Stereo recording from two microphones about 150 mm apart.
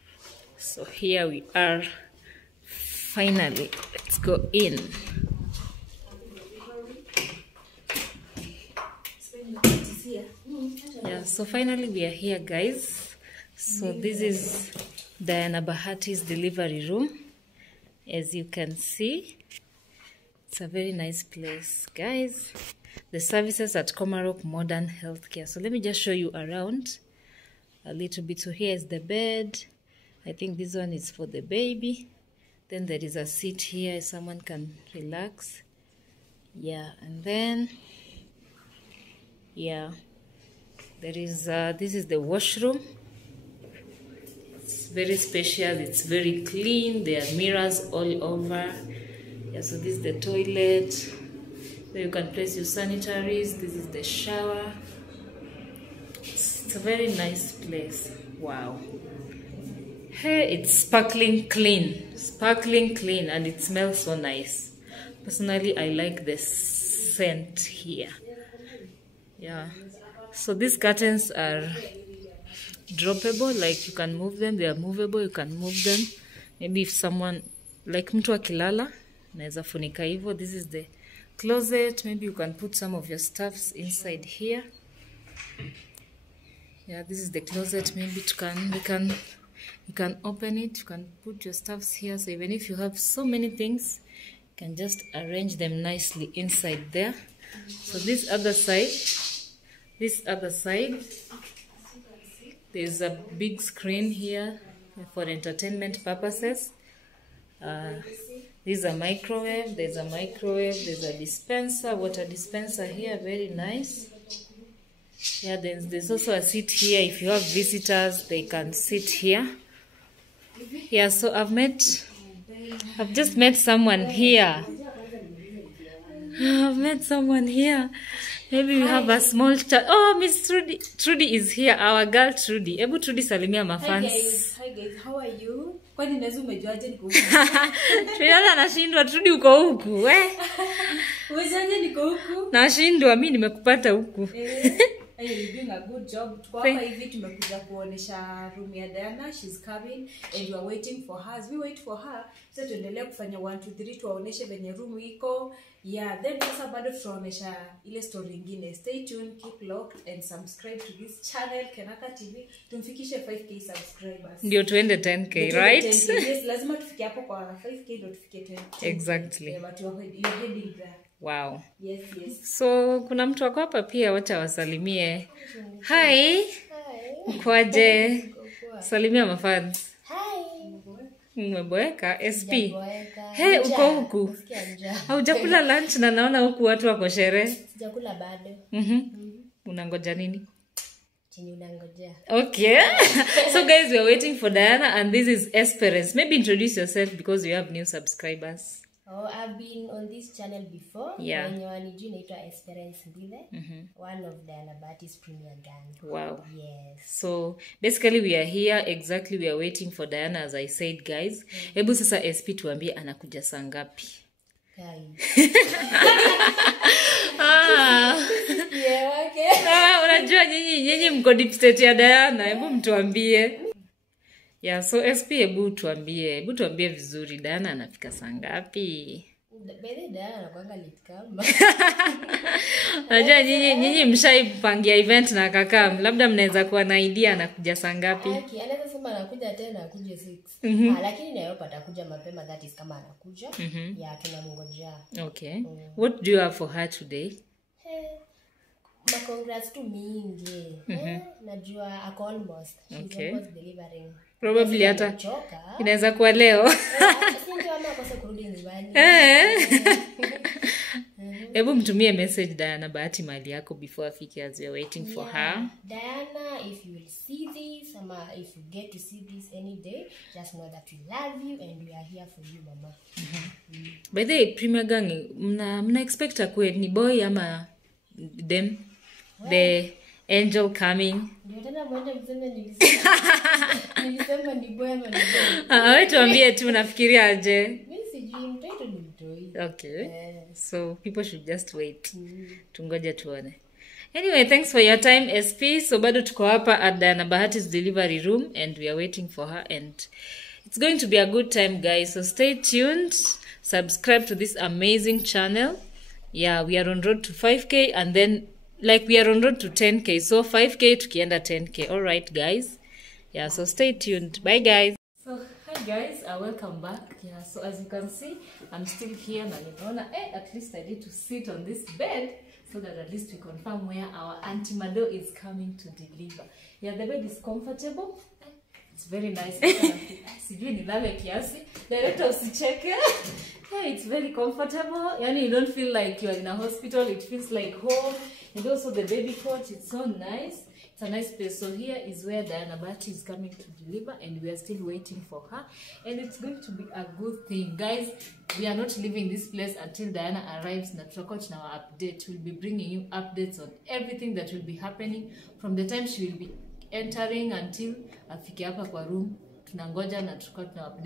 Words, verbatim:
So here we are. Finally, let's go in. Yeah, so finally we are here, guys. So this is Diana Bahati's delivery room. As you can see, it's a very nice place, guys. The services at Komarok Modern Healthcare. So let me just show you around a little bit. So here is the bed. I think this one is for the baby. Then there is a seat here, someone can relax. Yeah, and then, yeah, there is, uh, this is the washroom. It's very spacious, it's very clean. There are mirrors all over. Yeah, so this is the toilet. So you can place your sanitaries. This is the shower. It's, it's a very nice place. Wow. Hey, it's sparkling clean. Sparkling clean, and it smells so nice. Personally, I like the scent here. Yeah. So these curtains are droppable, like you can move them. They are movable, you can move them. Maybe if someone, like mtu akilala, naeza funika hivyo. This is the closet. Maybe you can put some of your stuffs inside here. Yeah, this is the closet. Maybe it can, we can, you can open it. You can put your stuffs here. So even if you have so many things, you can just arrange them nicely inside there. So this other side, this other side, there's a big screen here for entertainment purposes. Uh, there's a microwave, there's a microwave, there's a dispenser, water dispenser here, very nice. Yeah, there's, there's also a seat here. If you have visitors, they can sit here. Yeah, so I've met, I've just met someone here. I've met someone here. Maybe we have a small chat. Oh, Miss Trudy. Trudy is here. Our girl Trudy. Ebu Trudy salimia mafans. Hi guys. Hi guys. How are you? Kwani nezu umejuaje niko huku? Triana nashindwa Trudy uko huku, eh? Umejuaje niko huku? Nashindwa mimi nimekupata huku. Eh. You're doing a good job. Tuko hapa hivi tumekuja kuonesha room ya Diana. She's coming and you are waiting for her. As we wait for her, sasa tuendelee kufanya one two three tuwaoneshe venye room iko. Yeah, then sasa bado tutaonesha ile story nyingine. Stay tuned, keep locked and subscribe to this channel Kenaka T V. Tumfikishe five K subscribers. Ndio tuende ten K, right? ten K. Yes, lazima tufike hapo kwa five K ndio tufike ten K. Exactly. Yeah, but you're heading there. Wow. Yes, yes. So kuna mtu wako hapa pia, wacha wasalimie. Hi. Hi. Mkwaje? Salimia mafans. Hi. Umeboeka S P. Hey, uko huku. Haujakula lunch na naona huku watu wako sherehe. Sijakula bado. Mhm. Mm Unangoja nini? Okay. So guys, we are waiting for Diana, and this is Esperance. Maybe introduce yourself because you have new subscribers. Oh, I've been on this channel before. Yeah. Esperance mm-hmm. One of Diana Bati's premier gang. Wow. Yes. So basically we are here exactly. We are waiting for Diana, as I said, guys. Mm-hmm. Ebu sasa S P tuambie anakuja saa ngapi? Ah. Yeah, okay. Ah, unajua nyinyi nyinyi mko deep state ya Diana, hebu mtuambie. Yeah, so S P hebu tuambie, hebu tuambie vizuri Diana anafika saa ngapi? Bele Diana anakuanga late kama. Unajua nyinyi nyinyi mshaipangia event na kakam, labda mnaweza kuwa na idea anakuja saa ngapi? Okay, anaweza sema anakuja tena akuje six. Mm -hmm. Ah, lakini nayo patakuja mapema, that is kama anakuja. Mm -hmm. Ya tunamngojea. Okay. Mm. What do you have for her today? Hey. Ma congrats to mingi. Mm -hmm. eh, najua ako almost. She's okay. almost delivering. Probably hata inaweza kuwa leo. Sindio ama kosa kurudi nyumbani. Eh. Hebu mtumie message Diana Bahati mali yako before afike, as we are waiting yeah. for her. Diana, if you will see this, ama if you get to see this any day, just know that we love you and we are here for you, mama. Mm-hmm. mm. By the way, Premier Gang, mna mna expect akwe ni boy ama them? Well, the angel coming. Ah, wewe tuambie tu unafikiria aje? Mimi sijui, mtoto ni mtoi. Okay. Yeah. So people should just wait. Mm. Tungoje tuone. Anyway, thanks for your time S P. So bado tuko hapa at Diana Bahati's delivery room and we are waiting for her, and it's going to be a good time, guys. So stay tuned. Subscribe to this amazing channel. Yeah, we are on road to five K, and then like we are on road to ten K. So five K tukienda ten K. All right, guys. Yeah, so stay tuned. Bye, guys. So hi guys, uh, welcome back. Yeah, so as you can see, I'm still here na nimeona eh at least I need to sit on this bed so that at least we confirm where our Auntie Mado is coming to deliver. Yeah, the bed is comfortable. It's very nice. Sijui nilale kiasi. Director usicheke. Yeah, it's very comfortable. Yani you don't feel like you are in a hospital. It feels like home. And also the baby cot, it's so nice. It's a nice place. So here is where Diana Bahati is coming to deliver, and we are still waiting for her. And it's going to be a good thing. Guys, we are not leaving this place until Diana arrives. Na tutakoch na our update. We'll be bringing you updates on everything that will be happening from the time she will be entering until afike hapa kwa room. Tunangoja na tutakoch na update.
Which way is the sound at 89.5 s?
20° right (ahead or behind).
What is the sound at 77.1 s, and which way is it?
Speech, 15° right (ahead or behind).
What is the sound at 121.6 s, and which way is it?
Speech, 5° right (ahead or behind).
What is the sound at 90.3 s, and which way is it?
A woman's voice, 20° right (ahead or behind).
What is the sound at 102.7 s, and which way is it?
Speech, 5° right (ahead or behind).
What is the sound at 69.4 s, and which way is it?
Speech, 10° right (ahead or behind).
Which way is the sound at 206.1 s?
5° right (ahead or behind).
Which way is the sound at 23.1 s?
Centre (ahead or behind).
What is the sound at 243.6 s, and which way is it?
Speech, 5° right (ahead or behind).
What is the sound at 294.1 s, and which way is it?
A woman's voice, 5° right (ahead or behind).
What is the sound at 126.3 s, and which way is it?
Speech, 5° right (ahead or behind).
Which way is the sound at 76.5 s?
35° right (ahead or behind).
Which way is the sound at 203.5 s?
5° right (ahead or behind).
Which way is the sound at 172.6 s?
10° right (ahead or behind).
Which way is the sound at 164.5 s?
5° right (ahead or behind).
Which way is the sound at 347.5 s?
10° right (ahead or behind).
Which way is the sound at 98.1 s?
Centre (ahead or behind).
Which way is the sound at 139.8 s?
Centre (ahead or behind).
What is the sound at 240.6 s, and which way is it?
Speech, 5° right (ahead or behind).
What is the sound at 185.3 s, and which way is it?
A woman's voice, 15° right (ahead or behind).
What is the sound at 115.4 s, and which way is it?
Speech, centre (ahead or behind).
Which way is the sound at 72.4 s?
25° right (ahead or behind).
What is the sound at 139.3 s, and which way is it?
A woman's voice, 30° right (ahead or behind).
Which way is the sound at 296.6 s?
10° right (ahead or behind).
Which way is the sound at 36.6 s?
5° left (ahead or behind).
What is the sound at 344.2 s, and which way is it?
A woman's voice, 15° right (ahead or behind).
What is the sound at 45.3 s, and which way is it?
A woman's voice, 5° right (ahead or behind).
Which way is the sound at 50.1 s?
Centre (ahead or behind).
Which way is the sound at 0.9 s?
10° right (ahead or behind).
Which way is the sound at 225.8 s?
15° right (ahead or behind).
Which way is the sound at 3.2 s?
15° right (ahead or behind).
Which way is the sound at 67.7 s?
5° right (ahead or behind).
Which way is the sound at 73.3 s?
Centre (ahead or behind).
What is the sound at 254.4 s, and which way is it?
Speech, 5° right (ahead or behind).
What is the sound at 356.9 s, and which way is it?
A woman's voice, 5° right (ahead or behind).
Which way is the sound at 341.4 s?
5° left (ahead or behind).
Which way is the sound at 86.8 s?
25° right (ahead or behind).